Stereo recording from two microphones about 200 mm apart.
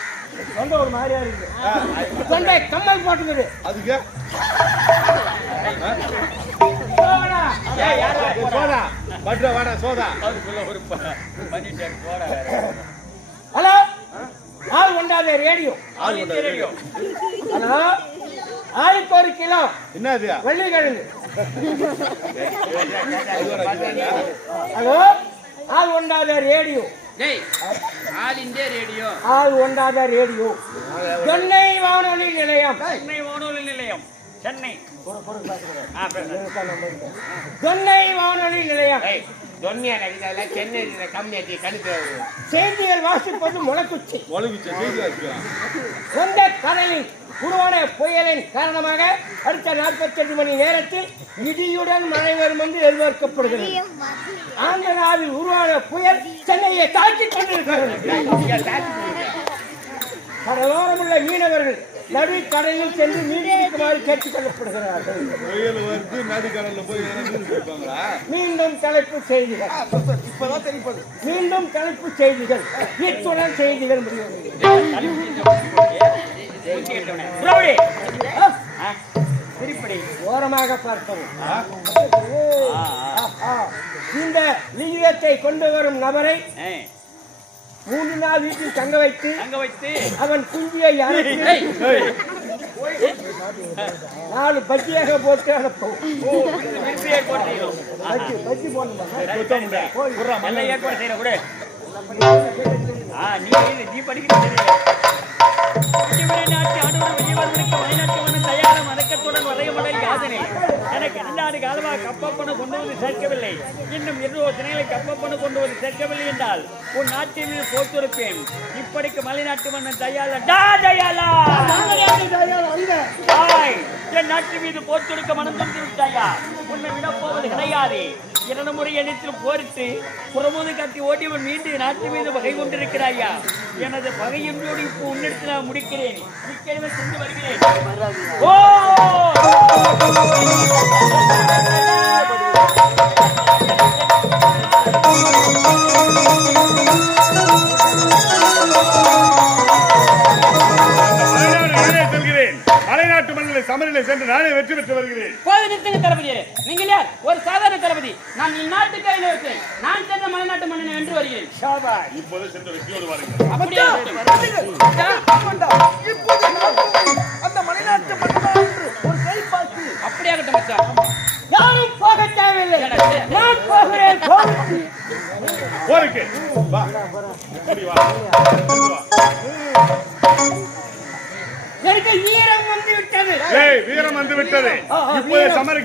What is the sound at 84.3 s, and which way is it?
A man's voice, 15° left (ahead or behind).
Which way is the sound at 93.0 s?
Centre (ahead or behind).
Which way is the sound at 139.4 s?
Centre (ahead or behind).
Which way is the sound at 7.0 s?
Centre (ahead or behind).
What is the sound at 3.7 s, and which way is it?
Speech, 5° right (ahead or behind).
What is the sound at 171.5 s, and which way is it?
Music, 20° left (ahead or behind).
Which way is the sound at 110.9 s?
5° left (ahead or behind).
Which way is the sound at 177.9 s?
Centre (ahead or behind).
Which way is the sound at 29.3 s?
15° left (ahead or behind).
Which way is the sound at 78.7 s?
10° left (ahead or behind).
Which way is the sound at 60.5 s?
15° left (ahead or behind).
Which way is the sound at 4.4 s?
15° left (ahead or behind).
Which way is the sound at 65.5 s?
5° right (ahead or behind).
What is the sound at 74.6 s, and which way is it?
Speech, centre (ahead or behind).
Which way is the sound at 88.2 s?
15° left (ahead or behind).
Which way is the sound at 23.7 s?
10° left (ahead or behind).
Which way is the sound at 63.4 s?
40° left (ahead or behind).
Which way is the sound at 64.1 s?
15° left (ahead or behind).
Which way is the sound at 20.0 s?
5° right (ahead or behind).